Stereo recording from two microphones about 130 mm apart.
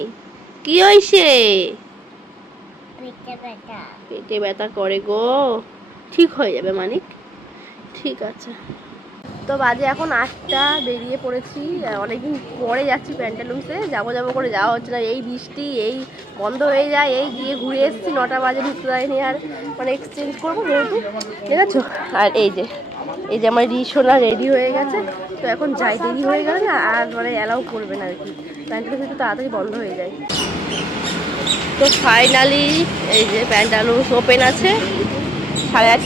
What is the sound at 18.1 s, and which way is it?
Speech, 15° right (ahead or behind).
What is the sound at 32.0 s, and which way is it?
Speech, 5° left (ahead or behind).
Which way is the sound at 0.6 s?
10° right (ahead or behind).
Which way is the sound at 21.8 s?
10° right (ahead or behind).